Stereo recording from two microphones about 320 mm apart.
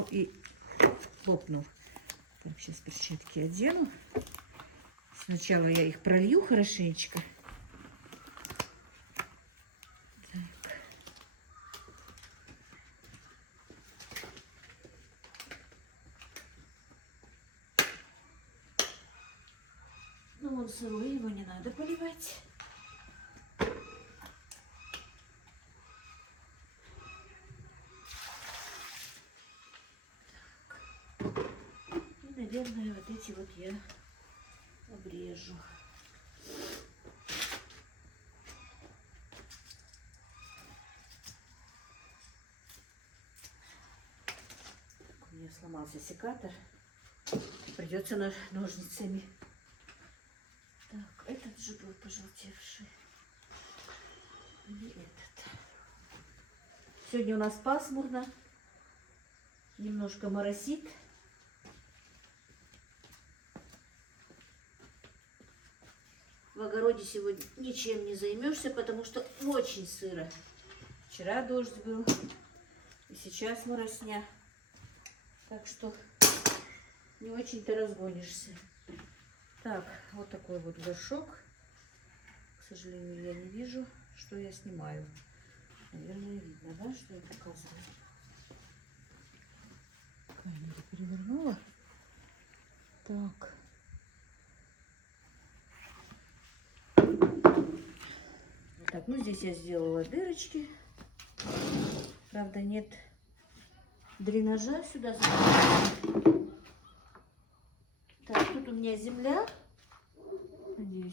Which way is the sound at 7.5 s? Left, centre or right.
Centre.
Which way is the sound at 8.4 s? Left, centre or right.
Right.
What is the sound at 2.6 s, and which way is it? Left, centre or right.
Speech, right.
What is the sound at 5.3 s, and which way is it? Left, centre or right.
Speech, right.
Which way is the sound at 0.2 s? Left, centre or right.
Right.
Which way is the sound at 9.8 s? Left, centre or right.
Right.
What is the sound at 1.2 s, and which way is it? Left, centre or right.
Speech, right.